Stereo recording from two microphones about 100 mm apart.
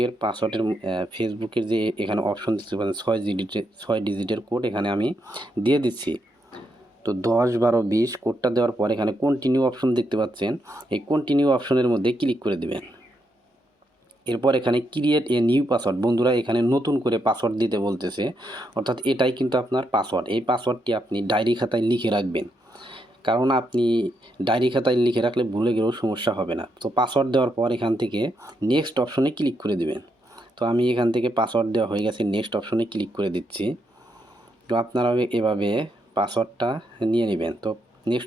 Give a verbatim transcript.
এর পাসওয়ার্ডের ফেসবুকের যে এখানে অপশন দেখতে পাচ্ছেন ছয় ডিজিটের ছয় ডিজিটের কোড এখানে আমি দিয়ে দিচ্ছি। তো দশ বারো বিশ কোডটা দেওয়ার পর এখানে কন্টিনিউ অপশন দেখতে পাচ্ছেন, এই কন্টিনিউ অপশনের মধ্যে ক্লিক করে দেবেন। এরপর এখানে ক্রিয়েট এ নিউ পাসওয়ার্ড, বন্ধুরা এখানে নতুন করে পাসওয়ার্ড দিতে বলতেছে, অর্থাৎ এটাই কিন্তু আপনার পাসওয়ার্ড। এই পাসওয়ার্ডটি আপনি ডায়েরি খাতায় লিখে রাখবেন, কারণ আপনি ডায়েরি খাতায় লিখে রাখলে ভুলে গেলেও সমস্যা হবে না। তো পাসওয়ার্ড দেওয়ার পর এখান থেকে নেক্সট অপশনে ক্লিক করে দেবেন। তো আমি এখান থেকে পাসওয়ার্ড দেওয়া হয়ে গেছে, নেক্সট অপশনে ক্লিক করে দিচ্ছি। তো আপনারা এভাবে পাসওয়ার্ডটা নিয়ে নেবেন। তো নেক্সট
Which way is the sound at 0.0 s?
50° right (ahead or behind).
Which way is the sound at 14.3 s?
50° right (ahead or behind).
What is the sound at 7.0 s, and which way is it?
Speech, 35° right (ahead or behind).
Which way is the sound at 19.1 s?
50° right (ahead or behind).